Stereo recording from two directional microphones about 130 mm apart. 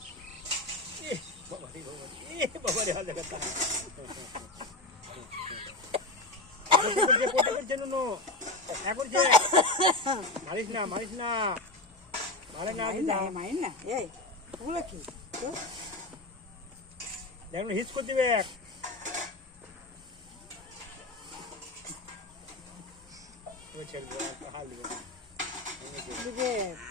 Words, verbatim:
बाबा रे बाबा रे बाबा रे हाल करता है पोटे पोटे करছে নুনু क्या করছে মারিস না মারিস না মারে না না মারিস না এই ওগুলা কি তো দেখুন হিচ করে দিবে वो चल रहा है हाल में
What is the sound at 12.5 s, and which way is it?
Speech, 40° right (ahead or behind).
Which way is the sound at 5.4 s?
50° right (ahead or behind).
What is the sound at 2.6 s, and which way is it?
Speech, 70° right (ahead or behind).